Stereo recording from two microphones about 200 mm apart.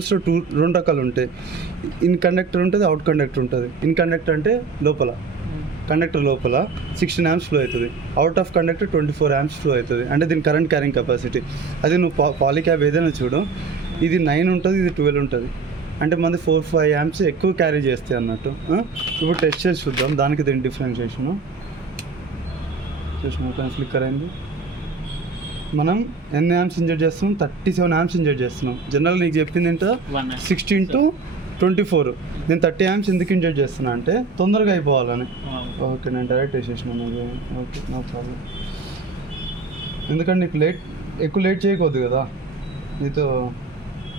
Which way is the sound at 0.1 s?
55° right (ahead or behind).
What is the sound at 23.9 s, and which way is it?
Speech, 60° right (ahead or behind).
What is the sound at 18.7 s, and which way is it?
Speech, 50° right (ahead or behind).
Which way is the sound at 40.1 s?
55° right (ahead or behind).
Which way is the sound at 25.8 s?
60° right (ahead or behind).